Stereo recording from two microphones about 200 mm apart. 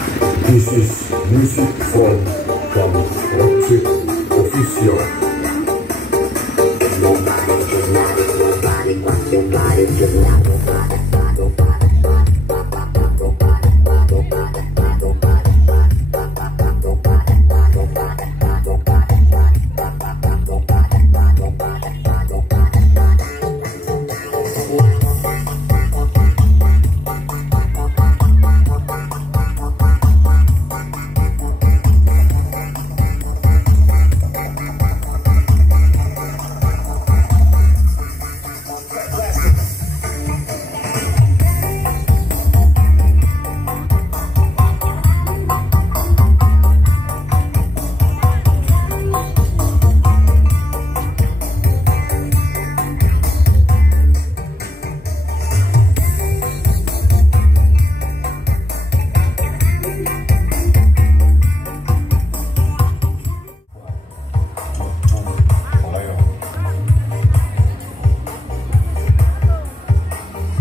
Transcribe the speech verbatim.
This is music from Camufroche Official. Nobody can love it, nobody but your body can love nobody.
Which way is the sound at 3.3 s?
55° left (ahead or behind).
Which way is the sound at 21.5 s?
55° left (ahead or behind).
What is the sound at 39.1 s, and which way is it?
Music, 50° left (ahead or behind).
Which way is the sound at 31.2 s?
45° left (ahead or behind).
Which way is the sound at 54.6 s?
55° left (ahead or behind).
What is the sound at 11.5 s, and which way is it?
Music, 60° left (ahead or behind).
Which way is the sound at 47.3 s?
35° left (ahead or behind).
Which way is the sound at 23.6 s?
45° left (ahead or behind).